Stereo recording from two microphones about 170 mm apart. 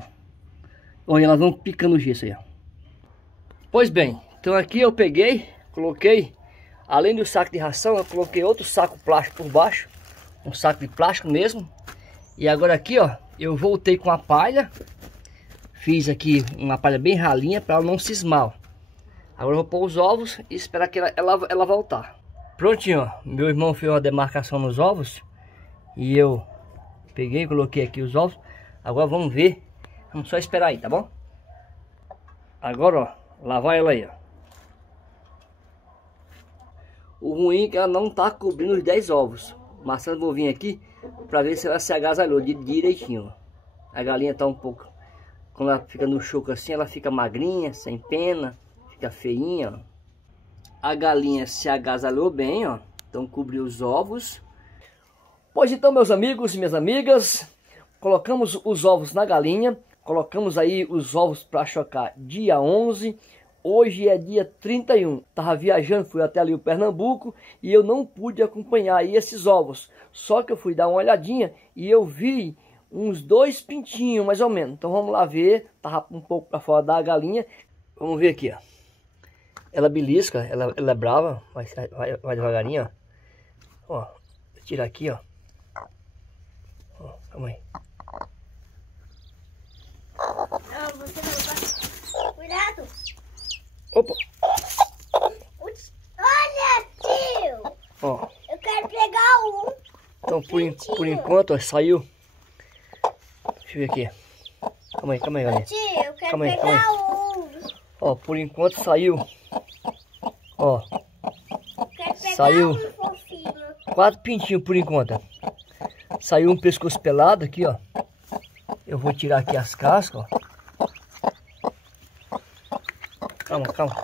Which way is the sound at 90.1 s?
10° right (ahead or behind).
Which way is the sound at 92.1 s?
40° left (ahead or behind).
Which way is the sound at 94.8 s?
10° right (ahead or behind).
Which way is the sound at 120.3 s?
35° left (ahead or behind).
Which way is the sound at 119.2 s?
10° left (ahead or behind).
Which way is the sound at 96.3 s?
25° left (ahead or behind).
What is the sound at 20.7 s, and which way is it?
Speech, 5° left (ahead or behind).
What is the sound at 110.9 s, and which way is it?
Chicken, 55° left (ahead or behind).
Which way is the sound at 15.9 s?
Centre (ahead or behind).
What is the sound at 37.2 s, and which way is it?
Speech, 15° left (ahead or behind).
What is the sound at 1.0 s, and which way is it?
Speech, 10° left (ahead or behind).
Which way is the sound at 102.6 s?
5° left (ahead or behind).